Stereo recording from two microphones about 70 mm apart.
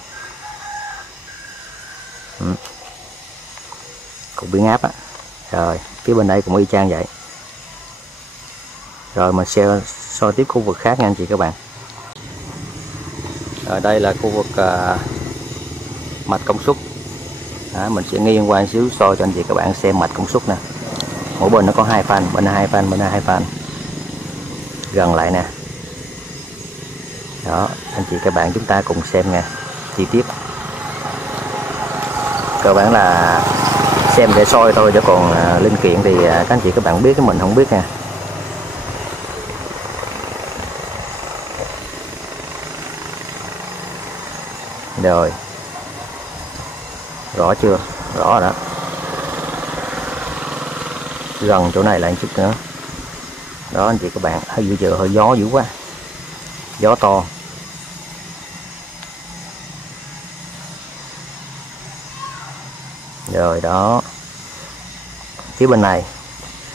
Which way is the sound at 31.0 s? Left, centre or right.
Right.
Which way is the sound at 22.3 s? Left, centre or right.
Right.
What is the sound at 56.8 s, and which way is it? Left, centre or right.
Speech, right.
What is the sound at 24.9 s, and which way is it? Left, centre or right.
Speech, right.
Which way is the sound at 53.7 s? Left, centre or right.
Right.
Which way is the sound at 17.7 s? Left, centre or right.
Right.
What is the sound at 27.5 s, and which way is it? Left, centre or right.
Speech, right.